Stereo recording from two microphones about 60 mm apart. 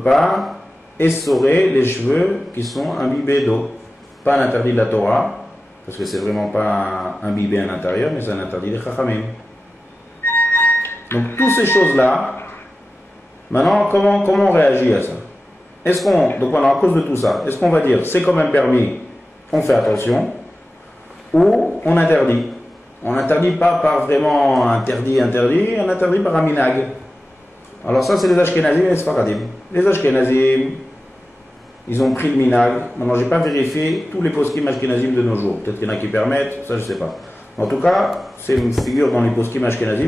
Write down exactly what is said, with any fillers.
va essorer les cheveux qui sont imbibés d'eau. Pas un interdit de la Torah, parce que c'est vraiment pas imbibé à l'intérieur, mais c'est un interdit des Chachamim. Donc toutes ces choses-là, maintenant, comment, comment on réagit à ça? Est-ce qu'on, donc voilà, à cause de tout ça, est-ce qu'on va dire c'est quand même permis, on fait attention, ou on interdit? On interdit pas par vraiment interdit, interdit, on interdit par un minag. Alors ça c'est les Ashkenazim et les Sfaradim. Les Ashkenazim, ils ont pris le minag. Maintenant j'ai pas vérifié tous les poskim Ashkenazim de nos jours. Peut-être qu'il y en a qui permettent, ça je sais pas. En tout cas, c'est une figure dans les poskim Ashkenazim.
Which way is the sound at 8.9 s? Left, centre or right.
Left.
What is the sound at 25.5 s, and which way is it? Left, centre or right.
A man's voice, left.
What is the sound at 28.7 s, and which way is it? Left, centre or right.
Speech, right.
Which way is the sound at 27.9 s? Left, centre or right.
Centre.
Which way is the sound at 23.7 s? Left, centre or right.
Centre.